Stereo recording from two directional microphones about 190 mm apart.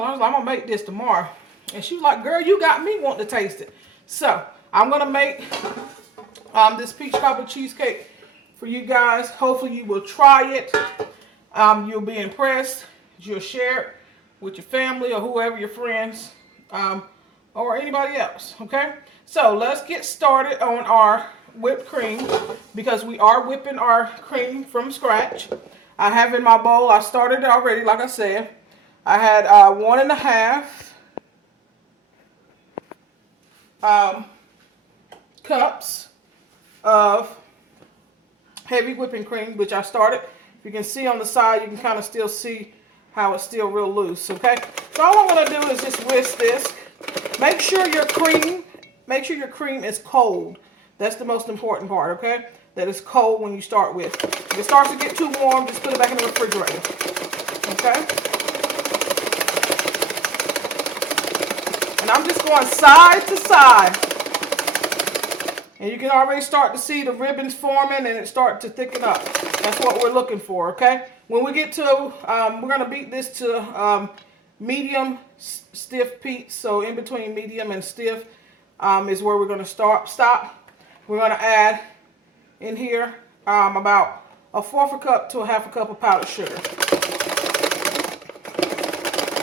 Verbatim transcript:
I was like, I'm gonna make this tomorrow. And she was like, girl, you got me wanting to taste it. So I'm gonna make um, this peach cobbler cheesecake for you guys. Hopefully you will try it. Um, you'll be impressed. You'll share it with your family or whoever, your friends, um, or anybody else, okay? So let's get started on our whipped cream, because we are whipping our cream from scratch. I have in my bowl, I started it already, like I said. I had uh, one and a half um, cups of heavy whipping cream, which I started. If you can see on the side, you can kind of still see how it's still real loose, okay? So all I'm going to do is just whisk this. Make sure your cream, make sure your cream is cold. That's the most important part, okay? That it's cold when you start with. If it starts to get too warm, just put it back in the refrigerator, okay? And I'm just going side to side. And you can already start to see the ribbons forming and it start to thicken up. That's what we're looking for, okay? When we get to, um, we're going to beat this to um, medium stiff peaks. So in between medium and stiff um, is where we're going to start. Stop. We're going to add in here um, about a fourth a cup to a half a cup of powdered sugar.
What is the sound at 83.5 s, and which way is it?
A woman's voice, 10° right (ahead or behind).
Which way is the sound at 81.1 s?
10° right (ahead or behind).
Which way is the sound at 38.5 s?
15° right (ahead or behind).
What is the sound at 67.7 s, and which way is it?
Speech, 10° right (ahead or behind).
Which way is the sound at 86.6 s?
5° left (ahead or behind).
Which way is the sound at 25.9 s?
15° right (ahead or behind).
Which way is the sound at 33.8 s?
25° right (ahead or behind).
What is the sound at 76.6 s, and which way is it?
Speech, 15° right (ahead or behind).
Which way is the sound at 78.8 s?
10° right (ahead or behind).